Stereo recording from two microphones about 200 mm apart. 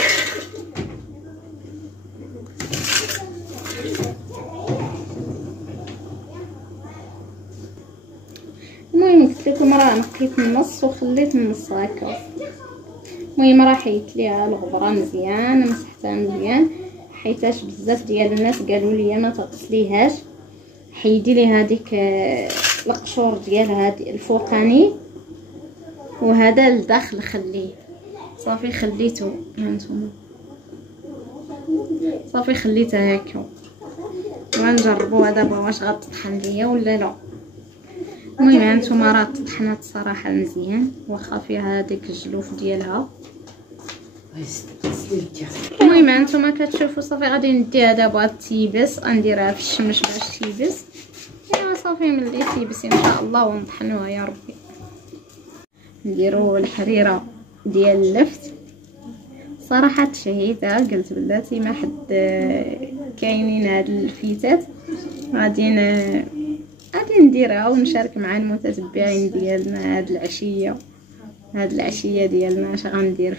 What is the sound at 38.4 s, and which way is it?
A woman's voice, 50° right (ahead or behind).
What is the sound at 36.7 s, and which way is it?
A woman's voice, 50° right (ahead or behind).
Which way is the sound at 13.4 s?
45° right (ahead or behind).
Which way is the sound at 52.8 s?
50° right (ahead or behind).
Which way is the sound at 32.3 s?
50° right (ahead or behind).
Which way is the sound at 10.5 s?
40° right (ahead or behind).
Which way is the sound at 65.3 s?
50° right (ahead or behind).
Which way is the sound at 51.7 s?
50° right (ahead or behind).